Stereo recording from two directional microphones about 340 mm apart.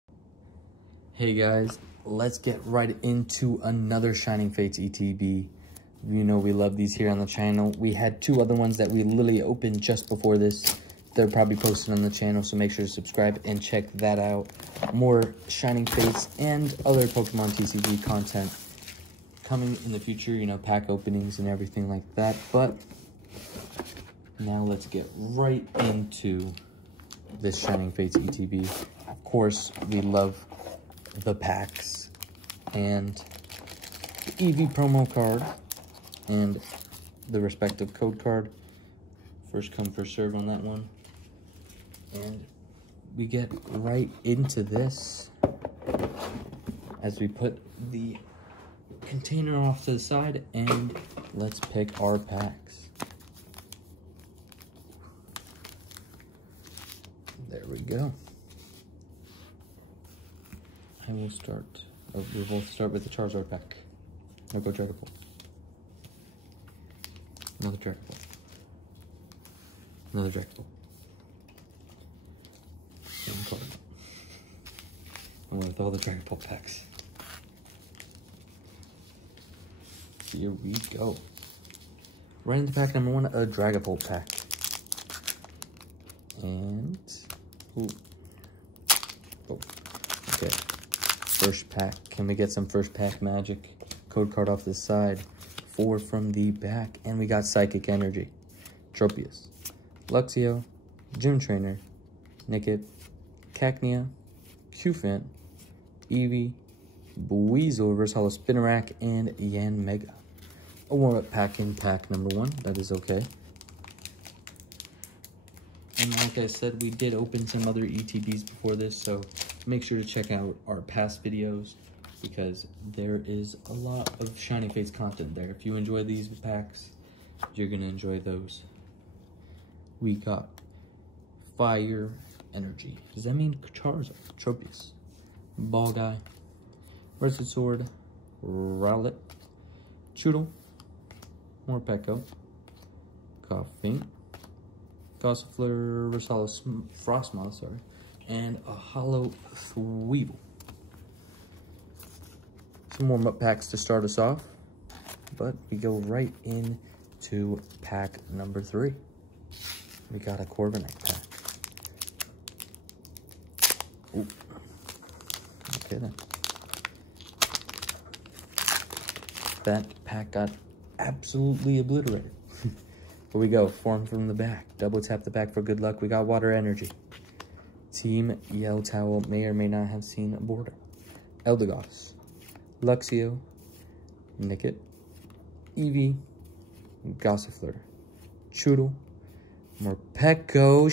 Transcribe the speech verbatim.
Hey guys, let's get right into another Shining Fates E T B. You know we love these here on the channel. We had two other ones that we literally opened just before this. They're probably posted on the channel, so make sure to subscribe and check that out. More Shining Fates and other Pokemon T C G content coming in the future, you know, pack openings and everything like that. But now let's get right into this Shining Fates E T B. Of course, we love the packs and the Eevee promo card and the respective code card. First come, first serve on that one. And we get right into this as we put the container off to the side and let's pick our packs. There we go. I will start, oh, we'll both start with the Charizard pack. No, go Dragapult. Another Dragapult. Another Dragapult. Same card. I went with all the Dragapult packs. Here we go. Right into pack number one, a Dragapult pack. And, ooh. Oh, okay. First pack. Can we get some first pack magic? Code card off the side. Four from the back. And we got Psychic Energy. Tropius. Luxio. Gym Trainer. Nickit. Cacnea. Cufant. Eevee. Buizel. Reverse Hollow Spinarak. And Yanmega. A warm-up pack in pack number one. That is okay. And like I said, we did open some other E T Bs before this, so make sure to check out our past videos because there is a lot of Shining Fates content there. If you enjoy these packs, you're going to enjoy those. We got Fire Energy. Does that mean Charizard? Tropius. Ball Guy. Rusted Sword. Rowlet. Choodle. Morpeko. Koffing. Gossifleur, Reverse Hollow Frostmoth, sorry, and a Hollow Weevil. Some warm-up packs to start us off, but we go right into pack number three. We got a Corviknight pack. Ooh. Okay then. That pack got absolutely obliterated. Here we go, form from the back. Double tap the back for good luck. We got Water Energy. Team Yell Towel may or may not have seen Border. Eldegoss. Luxio. Nickit. Eevee. Gossifleur. Choodle. Morpeko.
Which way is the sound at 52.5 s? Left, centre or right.
Centre.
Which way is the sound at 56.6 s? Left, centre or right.
Centre.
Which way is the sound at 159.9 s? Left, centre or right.
Centre.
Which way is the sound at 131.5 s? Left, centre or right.
Centre.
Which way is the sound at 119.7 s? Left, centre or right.
Centre.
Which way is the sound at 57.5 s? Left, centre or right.
Centre.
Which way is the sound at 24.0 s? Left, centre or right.
Centre.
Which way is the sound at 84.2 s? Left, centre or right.
Centre.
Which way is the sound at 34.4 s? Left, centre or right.
Centre.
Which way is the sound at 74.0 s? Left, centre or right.
Centre.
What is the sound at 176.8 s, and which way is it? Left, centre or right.
Shuffling cards, centre.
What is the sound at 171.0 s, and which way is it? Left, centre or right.
Speech, centre.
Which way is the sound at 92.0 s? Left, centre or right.
Centre.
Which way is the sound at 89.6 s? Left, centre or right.
Centre.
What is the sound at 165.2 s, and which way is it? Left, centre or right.
Crumpling, centre.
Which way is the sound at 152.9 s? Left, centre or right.
Centre.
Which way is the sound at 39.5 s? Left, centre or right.
Centre.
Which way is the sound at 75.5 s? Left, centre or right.
Centre.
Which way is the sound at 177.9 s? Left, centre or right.
Centre.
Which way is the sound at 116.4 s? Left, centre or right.
Centre.